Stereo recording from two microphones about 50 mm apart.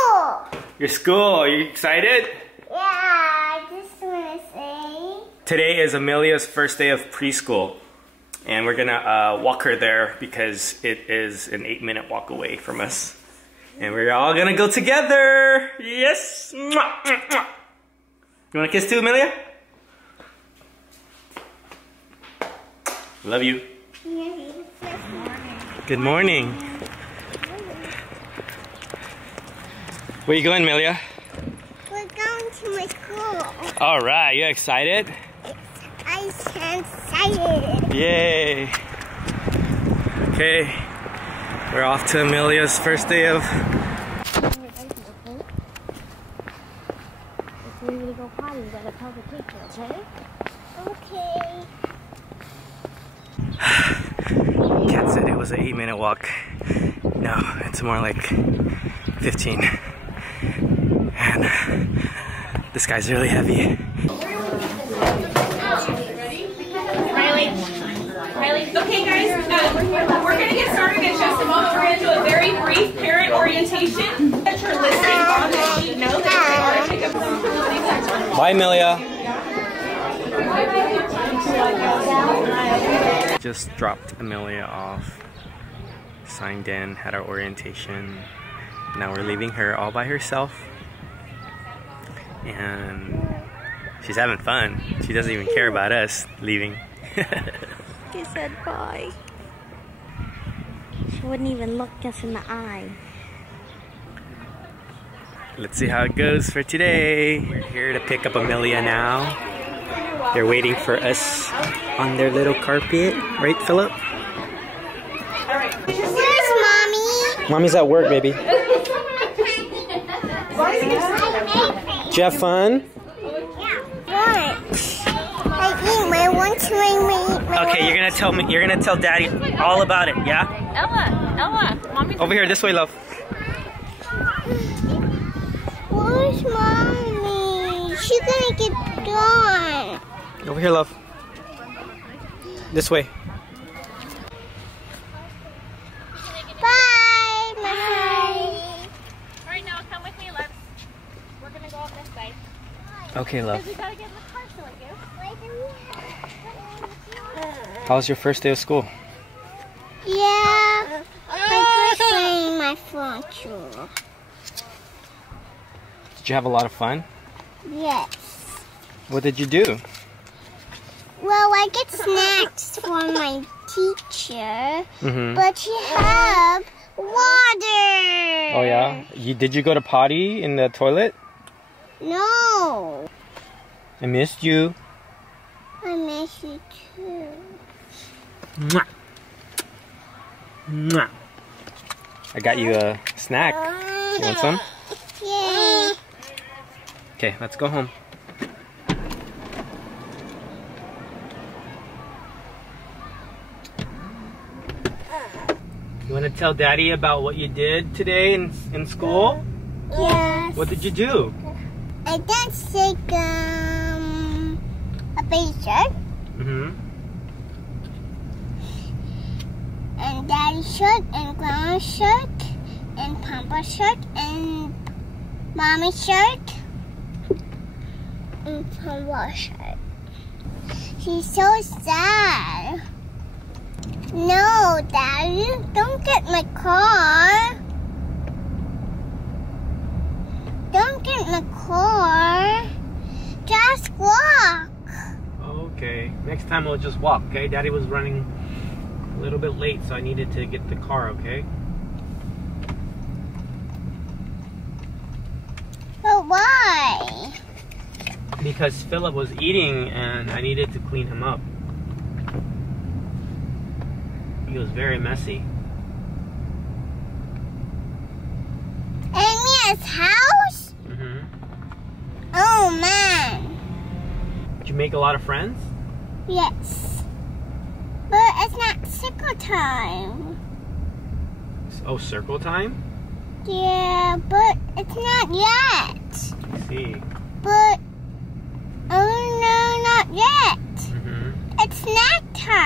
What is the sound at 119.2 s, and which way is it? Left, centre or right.
Children playing, left.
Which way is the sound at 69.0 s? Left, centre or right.
Centre.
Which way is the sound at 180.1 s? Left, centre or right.
Centre.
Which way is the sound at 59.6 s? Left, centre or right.
Centre.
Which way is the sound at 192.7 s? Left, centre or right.
Left.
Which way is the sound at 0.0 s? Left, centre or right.
Centre.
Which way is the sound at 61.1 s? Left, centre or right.
Centre.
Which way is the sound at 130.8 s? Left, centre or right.
Left.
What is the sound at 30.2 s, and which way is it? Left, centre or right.
Speech, centre.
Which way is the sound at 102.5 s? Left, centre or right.
Centre.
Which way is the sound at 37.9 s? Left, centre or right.
Centre.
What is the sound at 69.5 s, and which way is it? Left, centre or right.
Chatter, centre.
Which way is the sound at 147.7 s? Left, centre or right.
Left.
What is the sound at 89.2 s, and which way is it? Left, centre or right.
Speech, centre.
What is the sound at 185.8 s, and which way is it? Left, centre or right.
A child's voice, centre.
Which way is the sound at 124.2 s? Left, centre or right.
Left.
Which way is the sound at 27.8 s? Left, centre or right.
Centre.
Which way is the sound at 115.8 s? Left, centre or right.
Centre.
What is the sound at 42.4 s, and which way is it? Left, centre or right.
Speech, right.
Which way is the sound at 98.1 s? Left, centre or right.
Centre.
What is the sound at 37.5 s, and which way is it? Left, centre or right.
Speech, centre.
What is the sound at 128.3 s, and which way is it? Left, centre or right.
Speech, centre.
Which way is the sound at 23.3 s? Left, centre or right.
Centre.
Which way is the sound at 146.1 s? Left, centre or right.
Left.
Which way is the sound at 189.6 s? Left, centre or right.
Centre.